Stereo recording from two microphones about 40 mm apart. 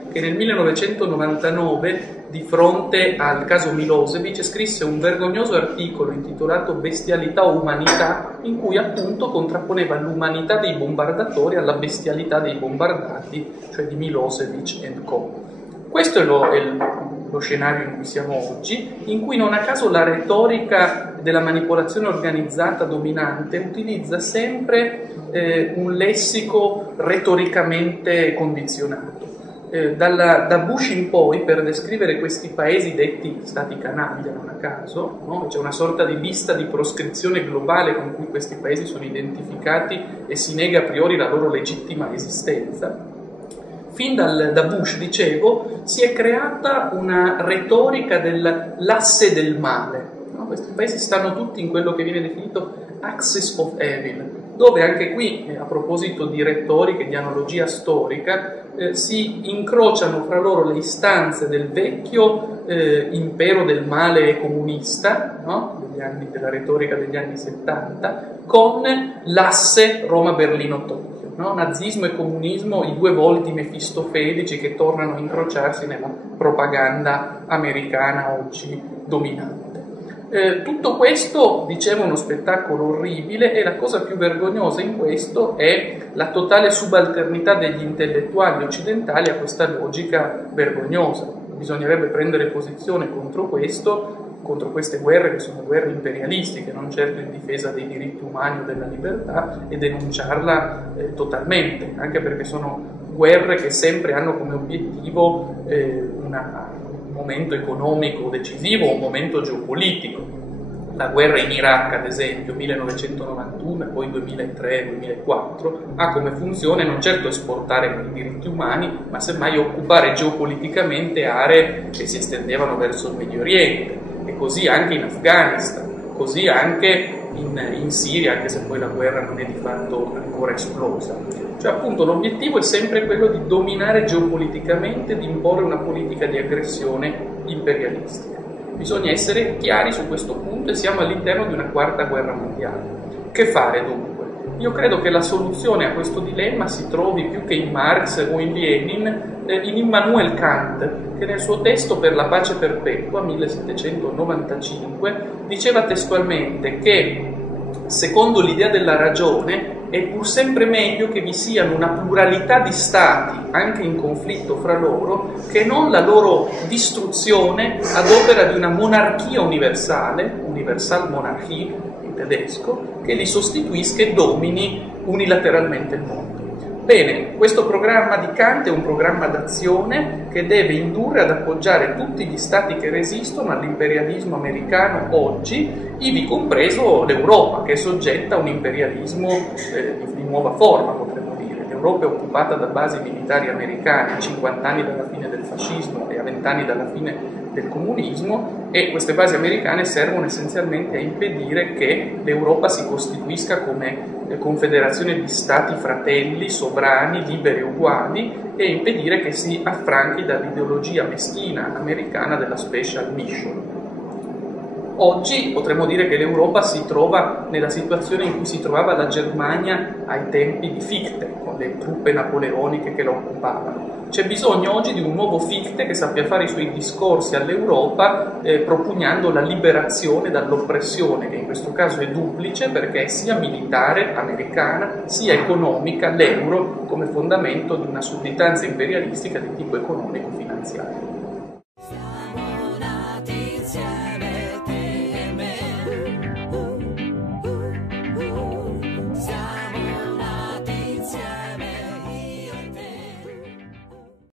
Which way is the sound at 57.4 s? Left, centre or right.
Centre.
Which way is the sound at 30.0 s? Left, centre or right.
Centre.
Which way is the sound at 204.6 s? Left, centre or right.
Centre.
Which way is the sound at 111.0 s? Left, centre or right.
Centre.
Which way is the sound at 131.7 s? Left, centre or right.
Centre.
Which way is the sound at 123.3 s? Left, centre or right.
Centre.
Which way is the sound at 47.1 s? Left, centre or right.
Centre.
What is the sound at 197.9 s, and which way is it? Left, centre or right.
A man's voice, centre.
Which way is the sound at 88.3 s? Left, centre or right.
Centre.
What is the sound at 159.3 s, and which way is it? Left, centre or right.
A woman's voice, centre.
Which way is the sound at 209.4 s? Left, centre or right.
Centre.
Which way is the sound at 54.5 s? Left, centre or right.
Centre.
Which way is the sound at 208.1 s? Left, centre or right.
Centre.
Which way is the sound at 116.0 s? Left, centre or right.
Centre.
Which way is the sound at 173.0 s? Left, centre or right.
Centre.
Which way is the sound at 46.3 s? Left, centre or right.
Centre.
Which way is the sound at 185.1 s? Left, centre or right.
Centre.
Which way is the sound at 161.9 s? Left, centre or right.
Centre.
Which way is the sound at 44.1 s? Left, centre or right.
Centre.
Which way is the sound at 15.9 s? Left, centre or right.
Centre.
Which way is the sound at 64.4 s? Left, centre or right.
Left.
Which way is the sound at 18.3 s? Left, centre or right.
Centre.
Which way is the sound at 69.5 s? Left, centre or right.
Centre.